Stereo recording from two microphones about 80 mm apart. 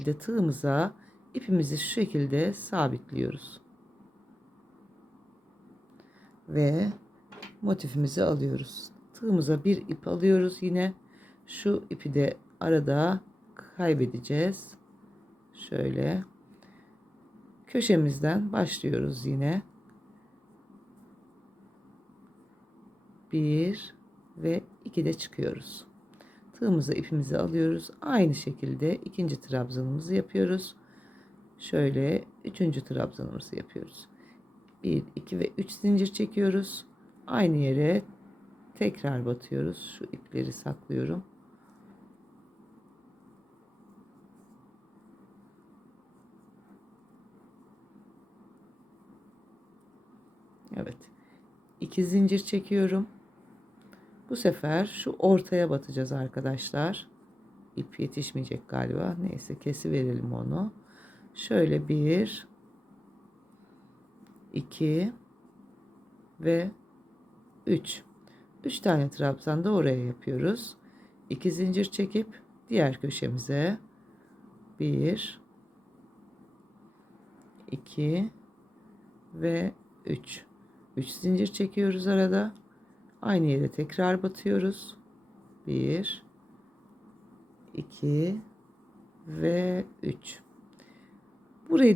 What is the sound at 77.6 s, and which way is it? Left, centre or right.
Speech, centre.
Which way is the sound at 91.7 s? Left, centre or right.
Centre.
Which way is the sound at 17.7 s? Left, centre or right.
Centre.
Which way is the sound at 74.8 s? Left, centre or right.
Centre.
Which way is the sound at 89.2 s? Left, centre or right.
Right.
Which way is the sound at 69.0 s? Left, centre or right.
Centre.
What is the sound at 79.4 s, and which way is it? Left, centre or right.
Speech, centre.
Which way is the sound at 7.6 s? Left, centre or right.
Right.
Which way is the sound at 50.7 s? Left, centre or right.
Centre.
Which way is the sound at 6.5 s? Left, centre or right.
Right.